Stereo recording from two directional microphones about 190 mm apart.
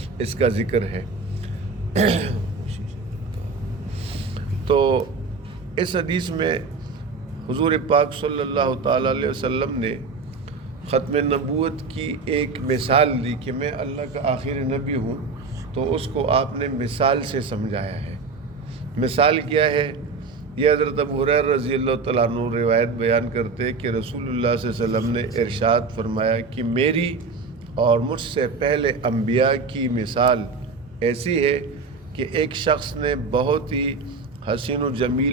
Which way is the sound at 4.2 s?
30° right (ahead or behind).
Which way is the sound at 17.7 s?
30° right (ahead or behind).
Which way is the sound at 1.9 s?
35° right (ahead or behind).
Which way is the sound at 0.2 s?
30° right (ahead or behind).